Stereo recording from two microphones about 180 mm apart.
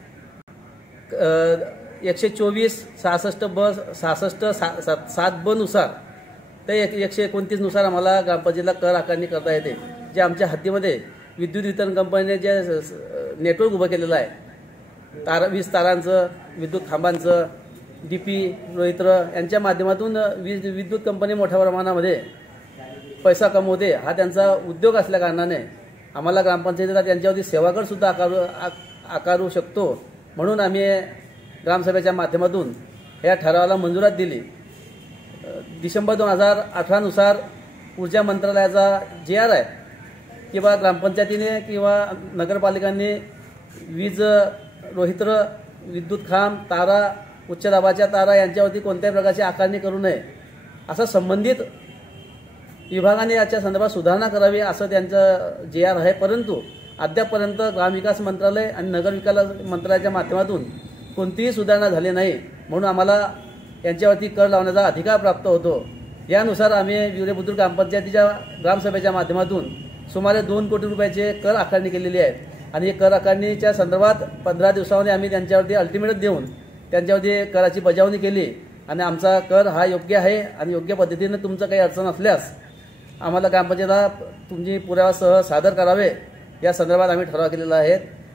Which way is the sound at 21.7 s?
25° left (ahead or behind).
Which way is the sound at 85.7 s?
Centre (ahead or behind).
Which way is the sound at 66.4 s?
5° left (ahead or behind).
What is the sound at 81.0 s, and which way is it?
A man's voice, 25° left (ahead or behind).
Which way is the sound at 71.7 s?
25° left (ahead or behind).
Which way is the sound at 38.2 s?
Centre (ahead or behind).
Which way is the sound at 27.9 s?
5° left (ahead or behind).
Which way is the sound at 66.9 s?
25° left (ahead or behind).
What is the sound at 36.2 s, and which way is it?
A man's voice, 5° left (ahead or behind).